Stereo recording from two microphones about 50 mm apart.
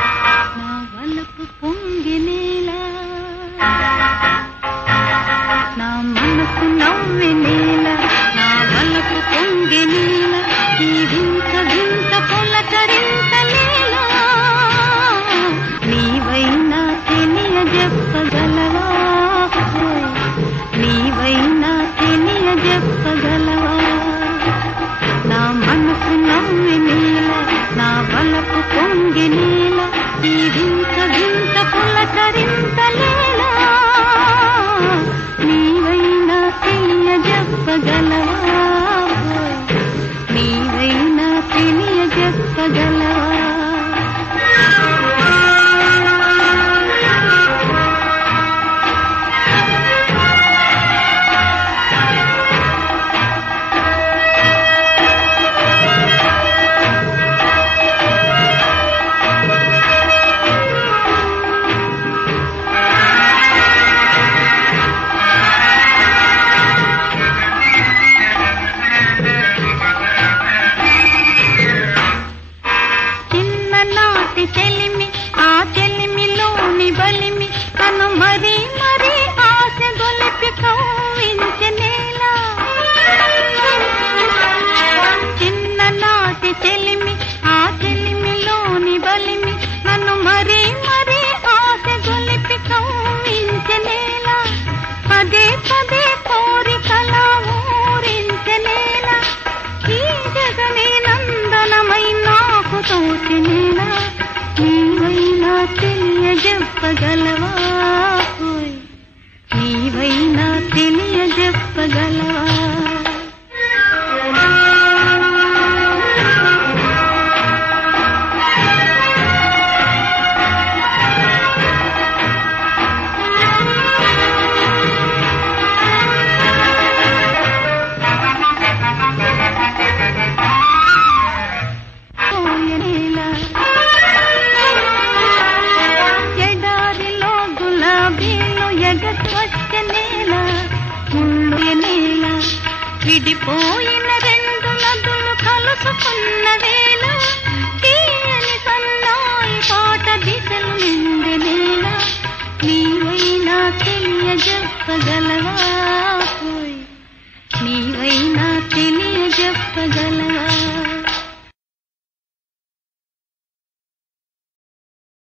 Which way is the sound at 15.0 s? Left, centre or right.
Centre.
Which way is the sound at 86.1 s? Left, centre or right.
Left.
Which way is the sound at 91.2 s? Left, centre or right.
Left.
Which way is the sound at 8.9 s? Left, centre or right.
Left.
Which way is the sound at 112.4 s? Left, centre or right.
Left.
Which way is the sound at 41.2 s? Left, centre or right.
Left.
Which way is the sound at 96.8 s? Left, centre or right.
Left.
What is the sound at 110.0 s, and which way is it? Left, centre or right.
Music, centre.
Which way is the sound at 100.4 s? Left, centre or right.
Centre.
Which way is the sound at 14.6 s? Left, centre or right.
Centre.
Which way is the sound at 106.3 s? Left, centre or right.
Left.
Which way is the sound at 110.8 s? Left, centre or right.
Centre.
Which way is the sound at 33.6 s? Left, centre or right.
Left.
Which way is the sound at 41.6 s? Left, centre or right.
Centre.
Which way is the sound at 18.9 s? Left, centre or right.
Left.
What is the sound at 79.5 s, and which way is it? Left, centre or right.
Music of bollywood, left.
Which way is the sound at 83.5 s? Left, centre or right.
Centre.